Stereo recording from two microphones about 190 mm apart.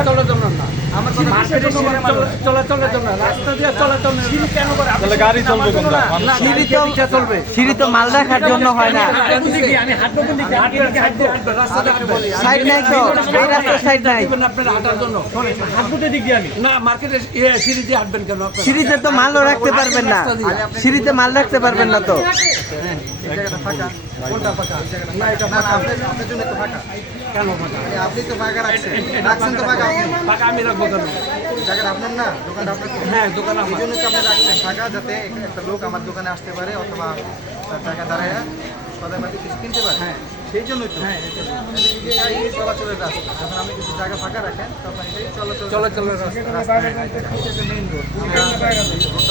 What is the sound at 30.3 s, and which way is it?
Speech, 30° right (ahead or behind).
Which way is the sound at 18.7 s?
15° left (ahead or behind).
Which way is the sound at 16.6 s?
30° right (ahead or behind).